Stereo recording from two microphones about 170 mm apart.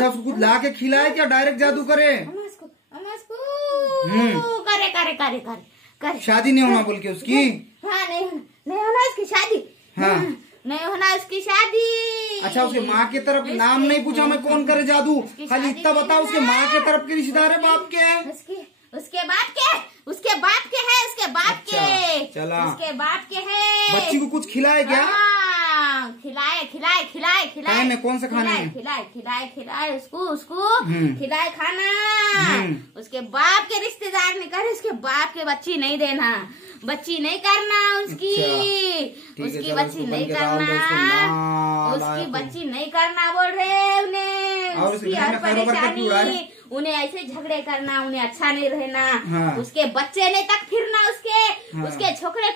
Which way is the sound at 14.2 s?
50° left (ahead or behind).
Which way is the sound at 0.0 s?
65° left (ahead or behind).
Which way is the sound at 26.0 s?
Centre (ahead or behind).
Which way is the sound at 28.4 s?
Centre (ahead or behind).